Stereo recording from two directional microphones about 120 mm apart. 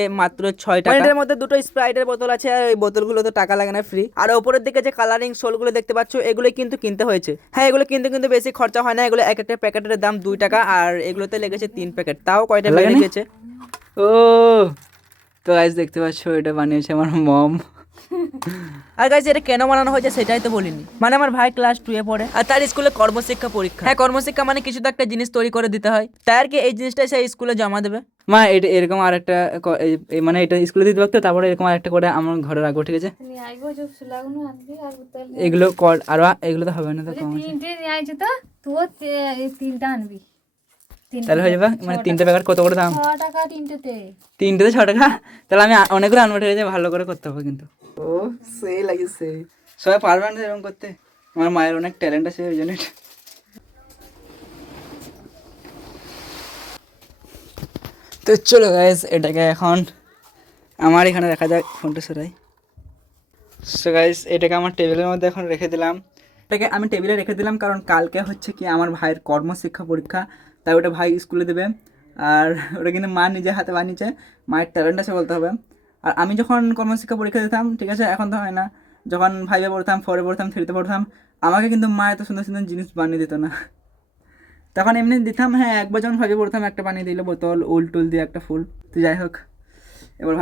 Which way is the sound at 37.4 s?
15° left (ahead or behind).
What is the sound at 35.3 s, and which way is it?
Speech, 10° right (ahead or behind).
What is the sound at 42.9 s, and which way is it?
Speech, 35° right (ahead or behind).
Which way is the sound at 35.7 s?
20° right (ahead or behind).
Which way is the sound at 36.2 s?
10° right (ahead or behind).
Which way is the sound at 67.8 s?
20° right (ahead or behind).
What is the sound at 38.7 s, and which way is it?
Speech, 35° right (ahead or behind).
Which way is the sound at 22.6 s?
5° right (ahead or behind).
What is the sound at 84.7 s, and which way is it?
Speech, 25° right (ahead or behind).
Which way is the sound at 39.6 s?
15° right (ahead or behind).